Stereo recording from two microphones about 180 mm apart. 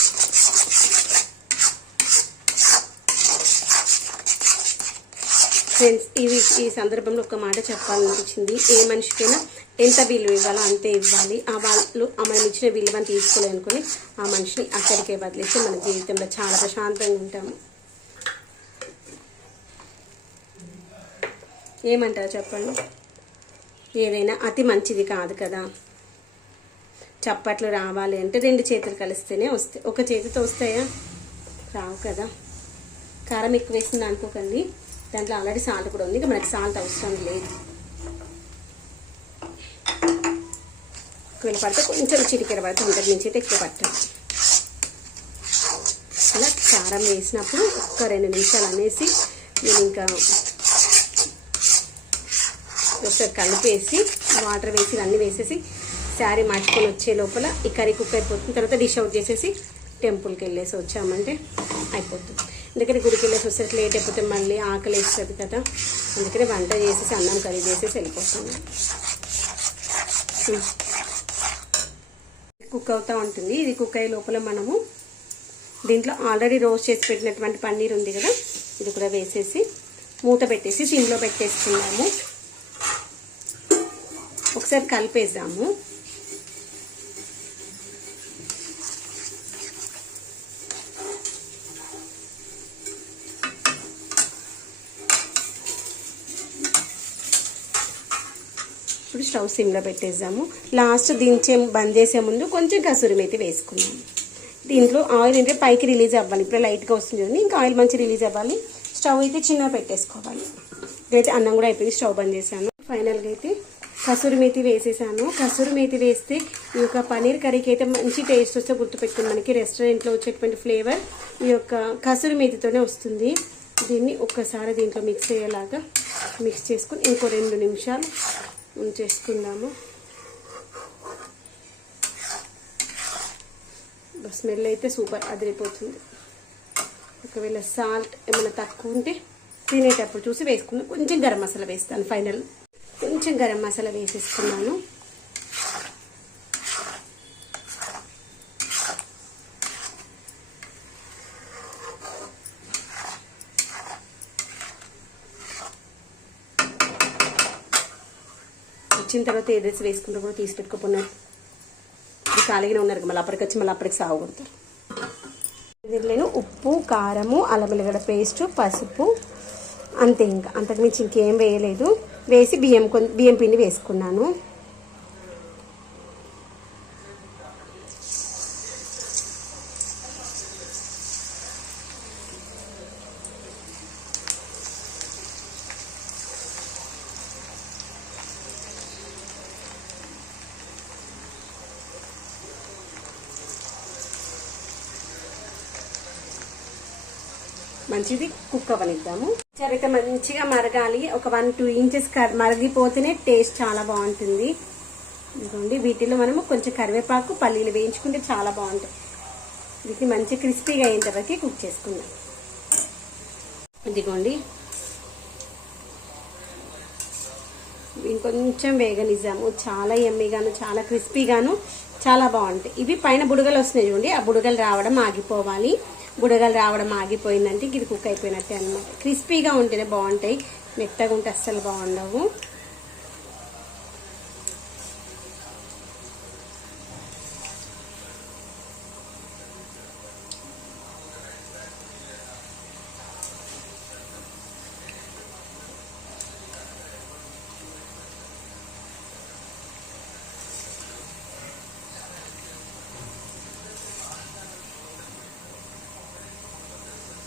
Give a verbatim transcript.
Friends, ఇవి ఈ సందర్భంలో ఒక మాట చెప్పాలనిపించింది. ఏ మనిషికైనా ఎంత విలువ ఇవ్వాలో అంతే ఇవ్వాలి. ఆ వాళ్ళు ఆ మనం ఇచ్చిన విలువని తీసుకోలేదు అనుకుని ఆ మనిషిని అక్కడికే వదిలేసి మన జీవితంలో చాలా ప్రశాంతంగా ఉంటాము. ఏమంటారు చెప్పండి? ఏదైనా అతి మంచిది కాదు కదా. చప్పట్లు రావాలి అంటే రెండు చేతులు కలిస్తేనే వస్తాయి. ఒక చేతితో వస్తాయా? రావు కదా. కారం ఎక్కువ వేసింది అనుకోకండి, దాంట్లో ఆల్రెడీ సాల్ట్ కూడా ఉంది. ఇక మనకి సాల్ట్ అవసరం లేదు. ఒకవేళ పడితే కొంచెం చిటికెర పడితే అంతకు మించి అయితే ఎక్కువ పట్టాలి. అలా కారం వేసినప్పుడు ఒక్క రెండు నిమిషాలు అనేసి నేను ఇంకా ఒకసారి కలిపేసి వాటర్ వేసి అన్నీ వేసేసి శారీ మార్చుకొని వచ్చే లోపల ఈ కర్రీ కుక్ అయిపోతుంది. తర్వాత డిష్ అవుట్ చేసేసి టెంపుల్కి వెళ్ళేసి వచ్చామంటే అయిపోతుంది. ఎందుకంటే గుడికి వెళ్ళేసి వచ్చేసి లేట్ అయిపోతే మళ్ళీ ఆకలి వేస్తుంది కదా. అందుకని వంట చేసేసి అన్నం కర్రీ చేసేసి వెళ్ళిపోతుంది. కుక్ అవుతూ ఉంటుంది. ఇది కుక్ అయ్యే లోపల మనము దీంట్లో ఆల్రెడీ రోస్ట్ చేసి పెట్టినటువంటి పన్నీర్ ఉంది కదా, ఇది కూడా వేసేసి మూత పెట్టేసి సిమ్లో పెట్టేసుకున్నాము. ఒకసారి కలిపేద్దాము. ఇప్పుడు స్టవ్ సిమ్లో పెట్టేద్దాము. లాస్ట్ దించే బంద్ చేసే ముందు కొంచెం కసూరి మేతి వేసుకున్నాము. దీంట్లో ఆయిల్ అంటే పైకి రిలీజ్ అవ్వాలి. ఇప్పుడు లైట్గా వస్తుంది కదా, ఇంకా ఆయిల్ మంచి రిలీజ్ అవ్వాలి. స్టవ్ అయితే చిన్నగా పెట్టేసుకోవాలి. ఇక్కడైతే అన్నం కూడా అయిపోయింది. స్టవ్ బంద్ చేశాను. ఫైనల్గా అయితే కసూరి మేతి వేసేసాను. కసూరి మేతి వేస్తే ఈ యొక్క పన్నీర్ కర్రీకి అయితే మంచి టేస్ట్ వస్తే గుర్తుపెట్టుకుని మనకి రెస్టారెంట్లో వచ్చేటువంటి ఫ్లేవర్ ఈ యొక్క కసూరి మేతితోనే వస్తుంది. దీన్ని ఒక్కసారి దీంట్లో మిక్స్ అయ్యేలాగా మిక్స్ చేసుకుని ఇంకో రెండు నిమిషాలు ఉంచేసుకుందాము. స్మెల్ అయితే సూపర్ అదిరిపోతుంది. ఒకవేళ సాల్ట్ ఏమైనా తక్కువ ఉంటే తినేటప్పుడు చూసి వేసుకుందాం. కొంచెం గరం మసాలా వేస్తాను. ఫైనల్ కొంచెం గరం మసాలా వేసేసుకున్నాను. వచ్చిన తర్వాత ఏ డ్రెస్ వేసుకుంటే కూడా తీసి పెట్టుకోపోయినారు. ఇది ఖాళీగానే ఉన్నారు, మళ్ళీ అప్పటికి వచ్చి మళ్ళీ అప్పటికి సాగు కొడతారు. దీంట్లో ఉప్పు, కారము, అల్లం వెల్లిగడ్డ పేస్టు, పసుపు, అంతే. ఇంకా అంతకుమించి ఇంకేం వేయలేదు. వేసి బియ్యం బియ్యం పిండి వేసుకున్నాను. మంచిది కుక్ అవనిద్దాము. అయితే మంచిగా మరగాలి. ఒక వన్ టూ ఇంచెస్ మరిగిపోతేనే టేస్ట్ చాలా బాగుంటుంది. ఇదిగోండి, వీటిలో మనము కొంచెం కరివేపాకు, పల్లీలు వేయించుకుంటే చాలా బాగుంటాయి. వీటిని మంచి క్రిస్పీగా అయిన తర్వాత కుక్ చేసుకుందాం. ఇదిగోండి, ఇంకొంచెం వేగనిద్దాము. చాలా ఎమ్మీగాను, చాలా క్రిస్పీగాను, చాలా బాగుంటాయి. ఇవి పైన బుడగలు వస్తున్నాయి చూడండి, ఆ బుడగలు రావడం ఆగిపోవాలి. బుడగలు రావడం ఆగిపోయిందంటే ఇది కుక్ అయిపోయినట్టే అనమాట. క్రిస్పీగా ఉంటేనే బాగుంటాయి, మెత్తగా ఉంటే అస్సలు బాగుండవు.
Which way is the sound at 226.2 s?
5° left (ahead or behind).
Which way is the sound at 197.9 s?
5° right (ahead or behind).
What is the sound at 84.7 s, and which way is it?
Speech, 10° left (ahead or behind).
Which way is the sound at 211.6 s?
5° left (ahead or behind).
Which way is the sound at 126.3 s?
5° left (ahead or behind).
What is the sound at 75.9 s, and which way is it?
Speech, 5° left (ahead or behind).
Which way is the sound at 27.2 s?
15° left (ahead or behind).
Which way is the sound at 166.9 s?
5° left (ahead or behind).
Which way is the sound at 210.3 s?
10° left (ahead or behind).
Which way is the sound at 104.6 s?
5° left (ahead or behind).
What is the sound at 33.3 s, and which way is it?
A woman's voice, 20° left (ahead or behind).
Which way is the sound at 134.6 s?
Centre (ahead or behind).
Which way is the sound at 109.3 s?
Centre (ahead or behind).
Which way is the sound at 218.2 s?
Centre (ahead or behind).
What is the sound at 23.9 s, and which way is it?
A woman's voice, 15° left (ahead or behind).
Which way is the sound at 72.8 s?
15° left (ahead or behind).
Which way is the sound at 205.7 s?
10° left (ahead or behind).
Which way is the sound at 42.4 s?
Centre (ahead or behind).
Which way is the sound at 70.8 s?
10° right (ahead or behind).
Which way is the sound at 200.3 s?
5° left (ahead or behind).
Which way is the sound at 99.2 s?
10° left (ahead or behind).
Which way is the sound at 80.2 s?
10° left (ahead or behind).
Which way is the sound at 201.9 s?
10° left (ahead or behind).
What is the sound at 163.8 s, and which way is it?
A woman's voice, 10° left (ahead or behind).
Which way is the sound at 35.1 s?
15° left (ahead or behind).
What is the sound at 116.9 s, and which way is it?
Speech, centre (ahead or behind).